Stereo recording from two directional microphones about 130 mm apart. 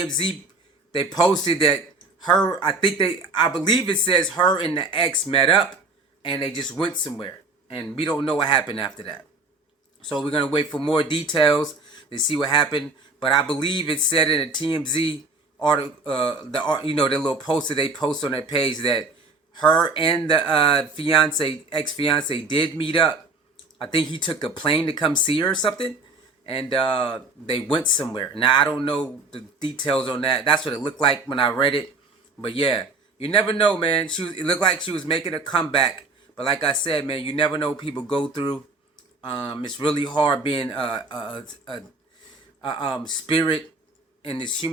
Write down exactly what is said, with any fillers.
Z, they posted that her, I think they, I believe it says her and the ex met up and they just went somewhere. And we don't know what happened after that. So we're going to wait for more details to see what happened. But I believe it said in a T M Z article, uh, the you know, the little poster they post on their page that her and the uh, fiance, ex-fiance did meet up. I think he took a plane to come see her or something. And uh, they went somewhere. Now, I don't know the details on that. That's what it looked like when I read it. But yeah, you never know, man. She was, it looked like she was making a comeback. But like I said, man, you never know what people go through. Um, it's really hard being a, a, a, a, a um, spirit in this human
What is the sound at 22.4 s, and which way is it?
Speech, 40° left (ahead or behind).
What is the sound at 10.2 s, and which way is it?
Speech, 40° left (ahead or behind).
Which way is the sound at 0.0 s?
35° left (ahead or behind).